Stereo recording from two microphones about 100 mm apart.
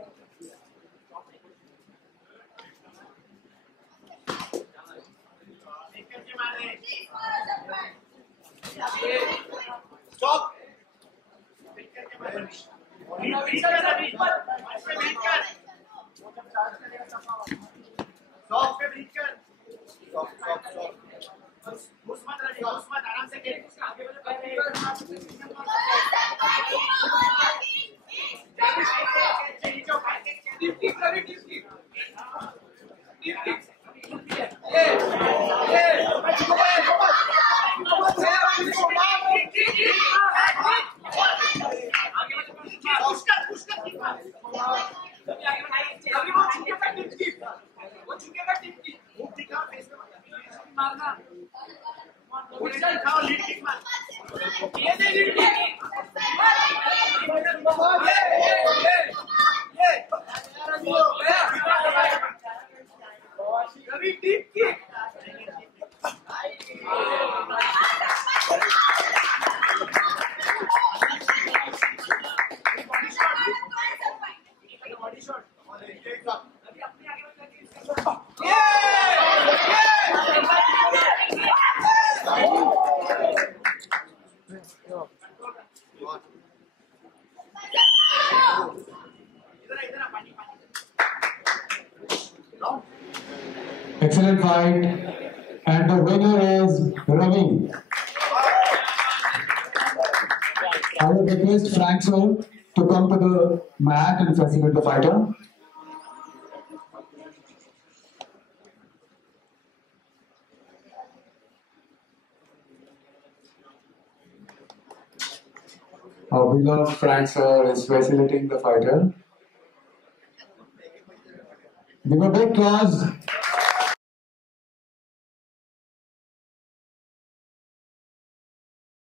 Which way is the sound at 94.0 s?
50° left (ahead or behind).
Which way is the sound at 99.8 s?
15° right (ahead or behind).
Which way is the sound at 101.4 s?
55° left (ahead or behind).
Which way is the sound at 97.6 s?
15° right (ahead or behind).